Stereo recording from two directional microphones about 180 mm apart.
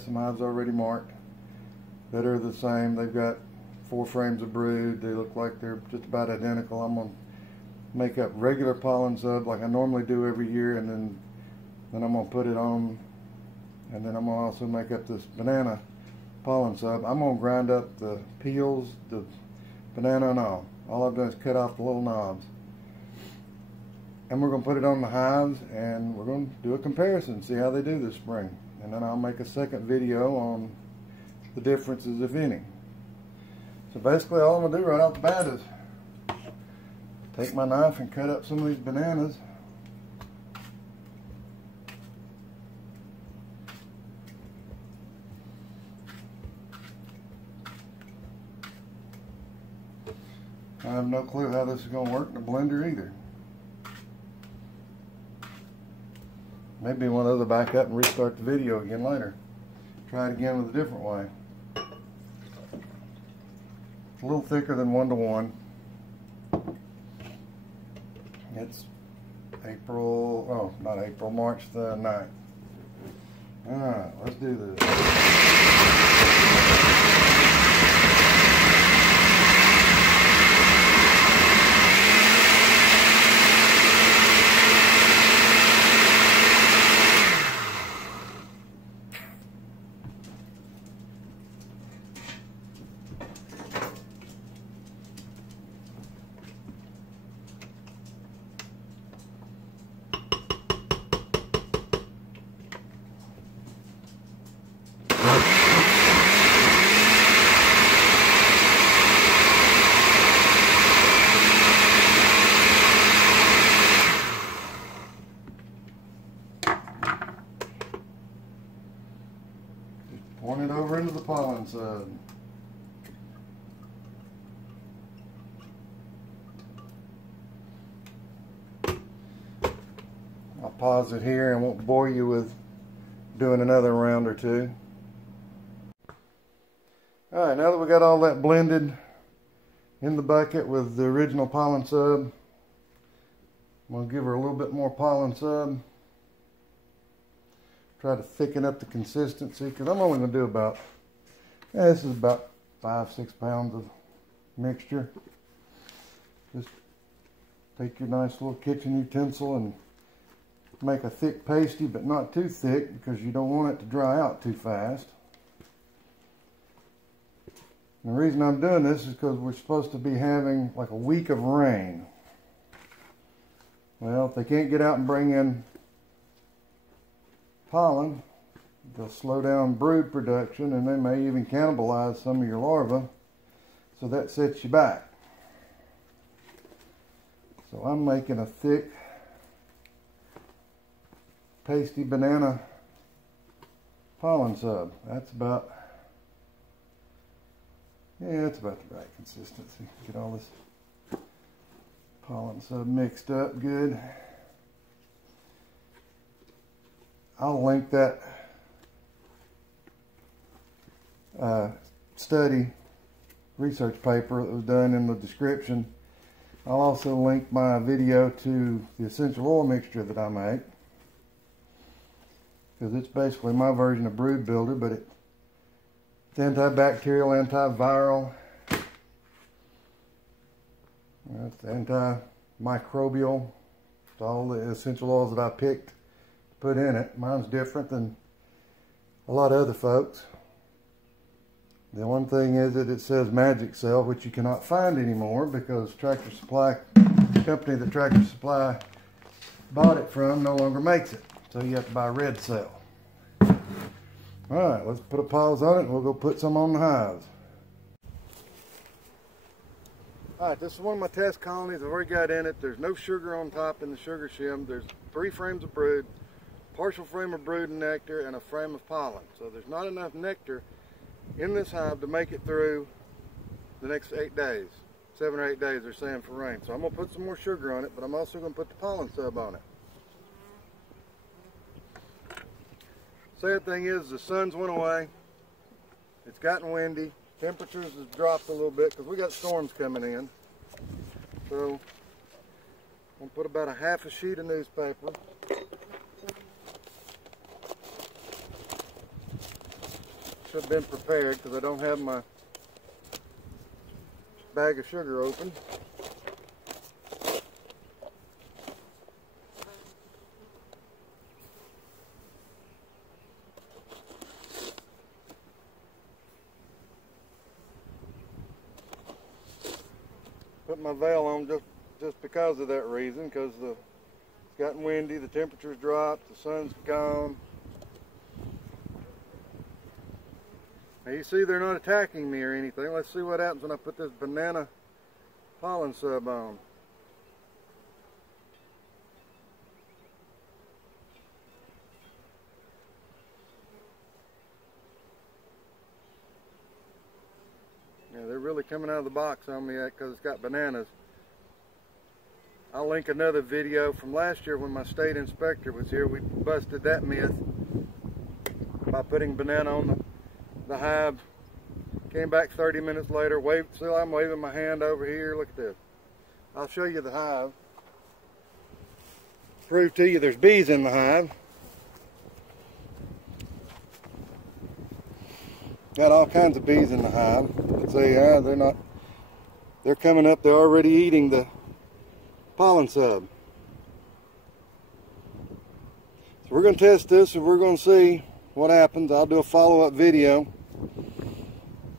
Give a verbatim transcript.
Mine's already marked that are the same. They've got four frames of brood. They look like they're just about identical. I'm going to make up regular pollen subs like I normally do every year, and then then I'm going to put it on, and then I'm going to also make up this banana pollen sub. I'm going to grind up the peels, the banana and all. All I've done is cut off the little knobs. And we're going to put it on the hives, and we're going to do a comparison, see how they do this spring. And then I'll make a second video on the differences, if any. So basically all I'm going to do right off the bat is take my knife and cut up some of these bananas. I have no clue how this is going to work in a blender either. Maybe one of those will back up and restart the video again later. Try it again with a different way. It's a little thicker than one to one. It's April, oh, not April, March the ninth. Alright, let's do this. Pouring it over into the pollen sub. I'll pause it here and won't bore you with doing another round or two. Alright, now that we got all that blended in the bucket with the original pollen sub, I'm going to give her a little bit more pollen sub. Try to thicken up the consistency, because I'm only going to do about, yeah, this is about five, six pounds of mixture. Just take your nice little kitchen utensil and make a thick pasty, but not too thick, because you don't want it to dry out too fast. And the reason I'm doing this is because we're supposed to be having like a week of rain. Well, if they can't get out and bring in pollen, they'll slow down brood production, and they may even cannibalize some of your larvae, so that sets you back. So I'm making a thick pasty banana pollen sub. That's about, yeah, it's about the right consistency. Get all this pollen sub mixed up good. I'll link that uh, study research paper that was done in the description. I'll also link my video to the essential oil mixture that I make, because it's basically my version of Brood Builder, but it, it's antibacterial, antiviral, it's antimicrobial. It's all the essential oils that I picked to put in it. Mine's different than a lot of other folks. The one thing is that it says Magic Cell, which you cannot find anymore because Tractor Supply, the company that Tractor Supply bought it from, no longer makes it. So you have to buy Red Cell. Alright, let's put a pause on it and we'll go put some on the hives. Alright, this is one of my test colonies. I've already got in it. There's no sugar on top in the sugar shim. There's three frames of brood, partial frame of brood and nectar, and a frame of pollen. So there's not enough nectar in this hive to make it through the next eight days. Seven or eight days they're saying for rain. So I'm going to put some more sugar on it, but I'm also going to put the pollen sub on it. Sad thing is the sun's went away. It's gotten windy. Temperatures has dropped a little bit because we got storms coming in. So I'm going to put about a half a sheet of newspaper. Should have been prepared because I don't have my bag of sugar open. Put my veil on just just because of that reason, because the it's gotten windy, the temperature's dropped, the sun's gone. Now you see they're not attacking me or anything. Let's see what happens when I put this banana pollen sub on. Yeah, they're really coming out of the box on me because it's got bananas. I'll link another video from last year when my state inspector was here. We busted that myth by putting banana on the the hive. Came back thirty minutes later, waved, see I'm waving my hand over here, look at this. I'll show you the hive. Prove to you there's bees in the hive. Got all kinds of bees in the hive. You can see uh, they're not, they're coming up, they're already eating the pollen sub. So we're going to test this and we're going to see what happens. I'll do a follow-up video.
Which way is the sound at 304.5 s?
20° right (ahead or behind).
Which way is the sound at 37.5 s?
5° left (ahead or behind).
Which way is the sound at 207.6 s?
15° right (ahead or behind).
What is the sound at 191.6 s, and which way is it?
Speech, 10° right (ahead or behind).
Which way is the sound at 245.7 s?
10° right (ahead or behind).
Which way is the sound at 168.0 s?
10° right (ahead or behind).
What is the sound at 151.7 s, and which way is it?
Speech, 20° right (ahead or behind).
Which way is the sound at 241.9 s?
15° right (ahead or behind).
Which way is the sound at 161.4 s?
15° right (ahead or behind).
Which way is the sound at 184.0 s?
15° right (ahead or behind).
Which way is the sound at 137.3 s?
10° right (ahead or behind).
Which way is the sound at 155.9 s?
20° right (ahead or behind).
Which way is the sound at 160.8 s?
15° right (ahead or behind).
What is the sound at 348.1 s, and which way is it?
Speech, 10° right (ahead or behind).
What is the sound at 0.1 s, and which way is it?
Speech, 10° left (ahead or behind).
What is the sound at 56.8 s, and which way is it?
Speech, 5° left (ahead or behind).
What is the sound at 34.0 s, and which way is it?
Speech, 10° left (ahead or behind).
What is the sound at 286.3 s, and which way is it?
Speech, 10° right (ahead or behind).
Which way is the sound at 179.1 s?
15° right (ahead or behind).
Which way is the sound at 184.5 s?
15° right (ahead or behind).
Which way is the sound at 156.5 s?
15° right (ahead or behind).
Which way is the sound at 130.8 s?
10° left (ahead or behind).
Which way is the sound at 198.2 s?
15° right (ahead or behind).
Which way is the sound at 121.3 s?
5° left (ahead or behind).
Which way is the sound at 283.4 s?
10° right (ahead or behind).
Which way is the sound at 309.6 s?
30° right (ahead or behind).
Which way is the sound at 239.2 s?
20° right (ahead or behind).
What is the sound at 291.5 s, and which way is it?
Speech, 5° right (ahead or behind).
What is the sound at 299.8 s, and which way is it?
Speech, 35° right (ahead or behind).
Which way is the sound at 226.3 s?
15° right (ahead or behind).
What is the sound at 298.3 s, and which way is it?
Crumpling, 35° right (ahead or behind).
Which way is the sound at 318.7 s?
30° right (ahead or behind).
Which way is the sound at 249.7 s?
15° left (ahead or behind).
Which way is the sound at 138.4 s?
5° right (ahead or behind).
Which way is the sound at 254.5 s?
10° right (ahead or behind).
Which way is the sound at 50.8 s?
Centre (ahead or behind).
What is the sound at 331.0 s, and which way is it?
Speech, 10° right (ahead or behind).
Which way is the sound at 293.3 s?
5° right (ahead or behind).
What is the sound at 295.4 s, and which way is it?
Cutlery, 35° right (ahead or behind).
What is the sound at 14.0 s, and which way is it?
Speech, 10° left (ahead or behind).